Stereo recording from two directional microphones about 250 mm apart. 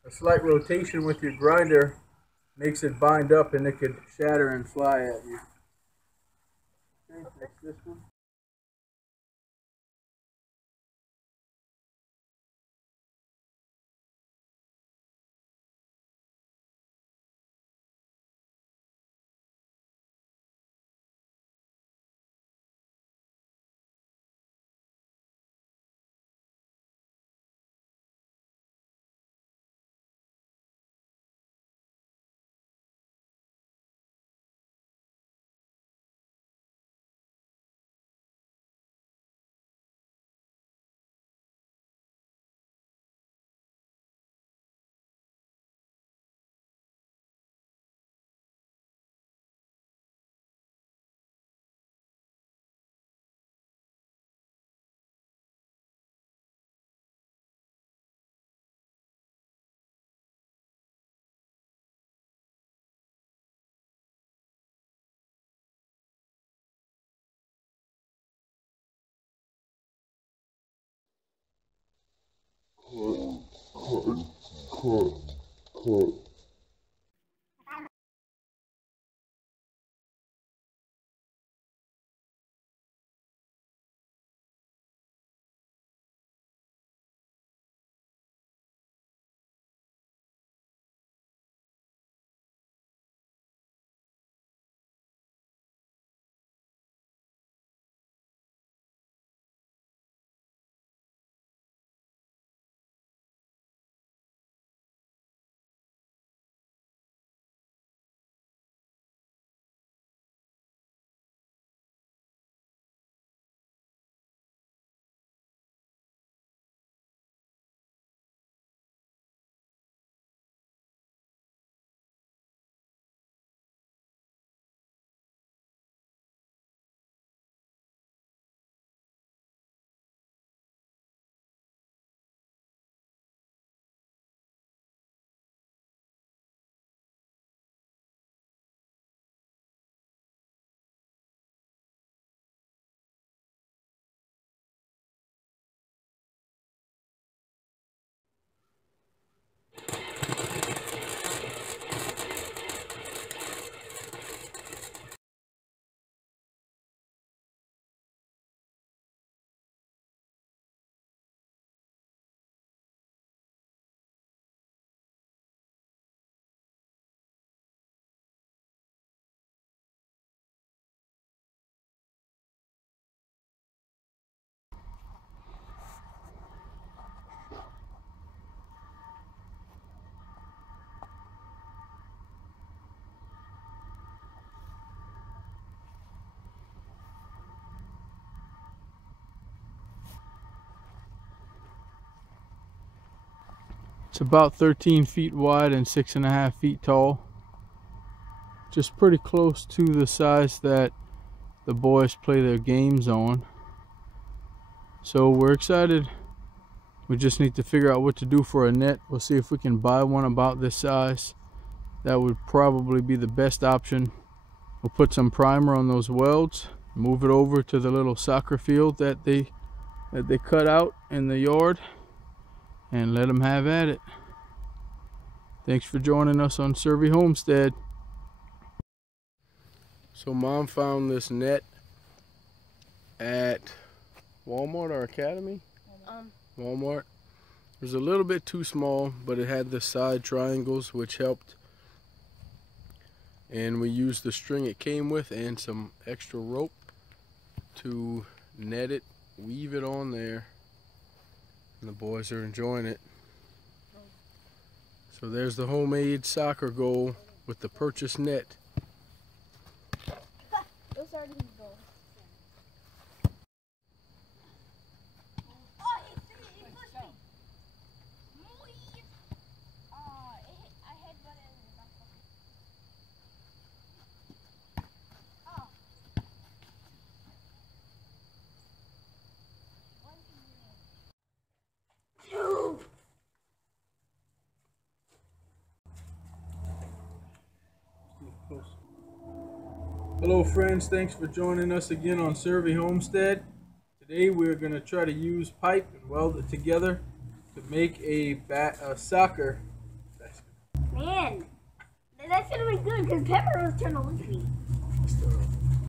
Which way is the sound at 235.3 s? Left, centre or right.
Centre.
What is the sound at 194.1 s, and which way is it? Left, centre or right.
Speech, centre.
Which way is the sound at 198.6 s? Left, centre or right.
Centre.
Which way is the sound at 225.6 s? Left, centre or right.
Centre.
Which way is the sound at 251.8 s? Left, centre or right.
Centre.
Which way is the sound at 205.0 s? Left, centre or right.
Centre.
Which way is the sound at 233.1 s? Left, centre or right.
Centre.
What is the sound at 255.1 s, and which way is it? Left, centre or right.
Speech, centre.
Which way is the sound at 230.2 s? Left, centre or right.
Centre.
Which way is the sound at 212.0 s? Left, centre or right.
Centre.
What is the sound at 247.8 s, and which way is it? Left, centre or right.
Speech, centre.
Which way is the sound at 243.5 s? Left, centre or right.
Centre.